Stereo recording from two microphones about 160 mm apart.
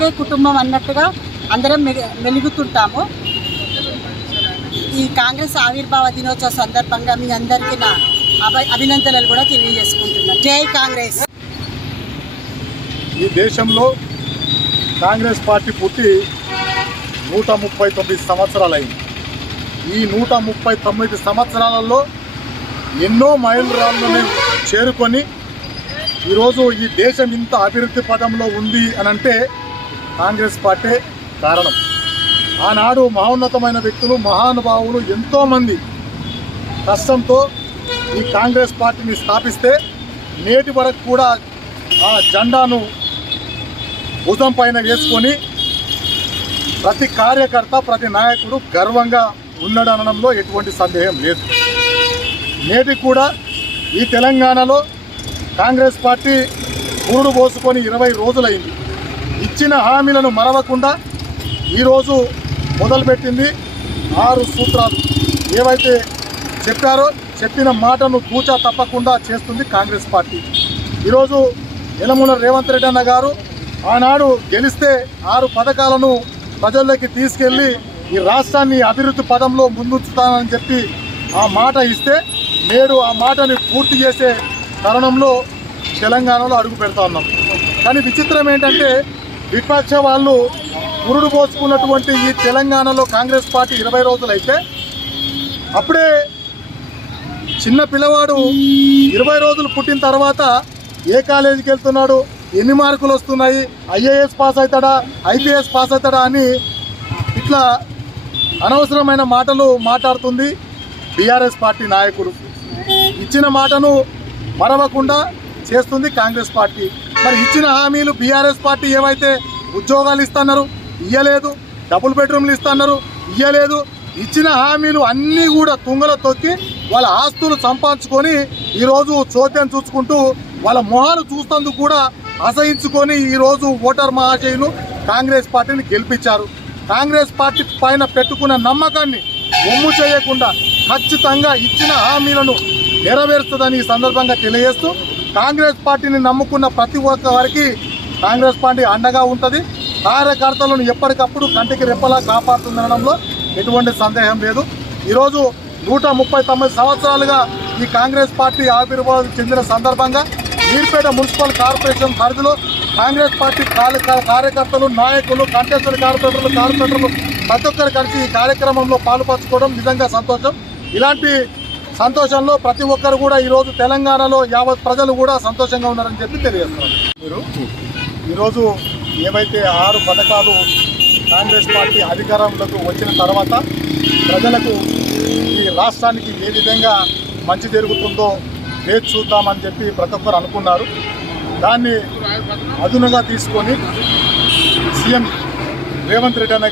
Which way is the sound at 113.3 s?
30° right (ahead or behind).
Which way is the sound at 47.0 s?
25° right (ahead or behind).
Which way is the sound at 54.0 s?
20° right (ahead or behind).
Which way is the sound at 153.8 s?
25° right (ahead or behind).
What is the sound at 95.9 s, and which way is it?
Speech, 30° right (ahead or behind).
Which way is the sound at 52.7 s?
25° right (ahead or behind).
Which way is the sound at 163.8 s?
25° right (ahead or behind).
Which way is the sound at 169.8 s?
30° right (ahead or behind).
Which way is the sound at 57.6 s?
25° right (ahead or behind).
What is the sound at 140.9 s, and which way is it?
Speech, 30° right (ahead or behind).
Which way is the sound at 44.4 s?
25° right (ahead or behind).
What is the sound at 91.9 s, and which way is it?
Speech, 30° right (ahead or behind).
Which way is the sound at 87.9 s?
30° right (ahead or behind).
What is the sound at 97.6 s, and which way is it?
Speech, 30° right (ahead or behind).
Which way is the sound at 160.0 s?
30° right (ahead or behind).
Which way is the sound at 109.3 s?
35° right (ahead or behind).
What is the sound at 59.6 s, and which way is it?
Speech, 25° right (ahead or behind).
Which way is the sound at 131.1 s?
35° right (ahead or behind).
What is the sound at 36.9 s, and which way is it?
Speech, 35° right (ahead or behind).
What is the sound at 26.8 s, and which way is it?
Speech, 30° right (ahead or behind).